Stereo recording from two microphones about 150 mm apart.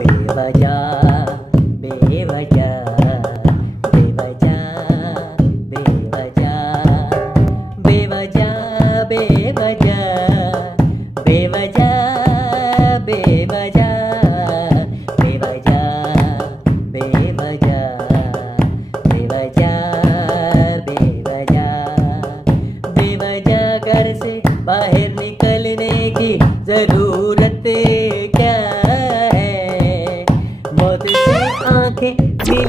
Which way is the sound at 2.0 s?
25° left (ahead or behind).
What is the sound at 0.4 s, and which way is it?
Carnatic music, 25° left (ahead or behind).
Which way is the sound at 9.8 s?
25° left (ahead or behind).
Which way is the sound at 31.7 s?
20° left (ahead or behind).